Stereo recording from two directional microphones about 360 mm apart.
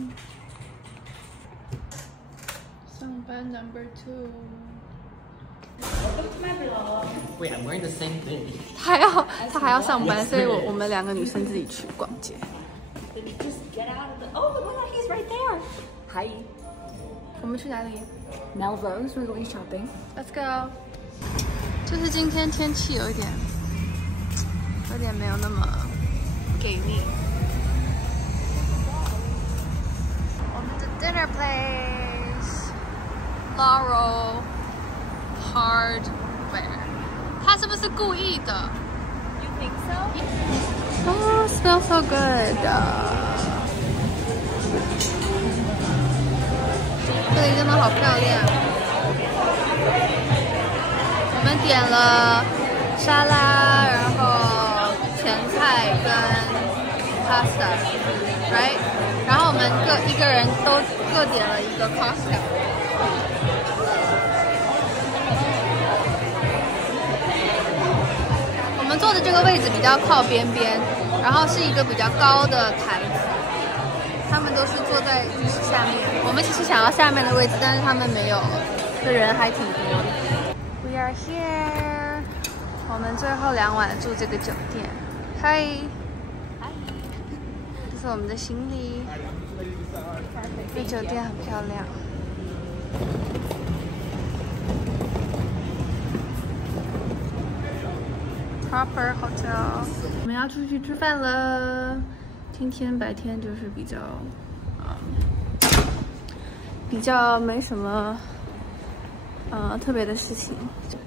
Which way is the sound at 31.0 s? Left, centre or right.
Centre.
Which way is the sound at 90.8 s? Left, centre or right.
Centre.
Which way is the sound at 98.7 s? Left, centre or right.
Centre.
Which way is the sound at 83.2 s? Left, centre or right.
Centre.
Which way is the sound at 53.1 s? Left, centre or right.
Centre.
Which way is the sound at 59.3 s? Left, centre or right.
Centre.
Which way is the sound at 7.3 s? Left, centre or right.
Centre.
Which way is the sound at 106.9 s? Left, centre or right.
Centre.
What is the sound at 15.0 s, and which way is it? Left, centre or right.
Children playing, centre.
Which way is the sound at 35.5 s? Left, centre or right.
Centre.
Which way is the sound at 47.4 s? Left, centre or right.
Centre.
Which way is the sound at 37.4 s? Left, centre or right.
Centre.